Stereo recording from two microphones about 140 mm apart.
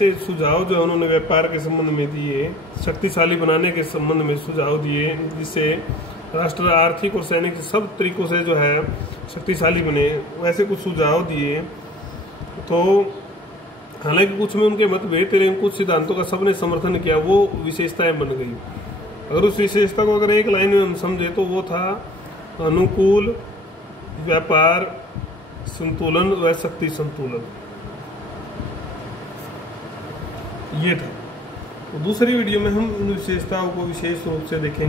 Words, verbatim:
सुझाव जो उन्होंने व्यापार के संबंध में दिए, शक्तिशाली बनाने के संबंध में सुझाव दिए, जिससे राष्ट्र आर्थिक और सैनिक सब तरीकों से जो है शक्तिशाली बने, वैसे कुछ सुझाव दिए। तो हालांकि कुछ में उनके मतभेद थे, कुछ सिद्धांतों का सबने समर्थन किया, वो विशेषताएं बन गई। अगर उस विशेषता को अगर एक लाइन में हम समझे तो वो था अनुकूल व्यापार संतुलन व शक्ति संतुलन, ये था। तो दूसरी वीडियो में हम इन विशेषताओं को विशेष रूप से देखेंगे।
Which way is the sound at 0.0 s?
40° left (ahead or behind).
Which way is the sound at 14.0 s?
35° left (ahead or behind).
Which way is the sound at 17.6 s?
35° left (ahead or behind).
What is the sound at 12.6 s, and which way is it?
Speech, 30° left (ahead or behind).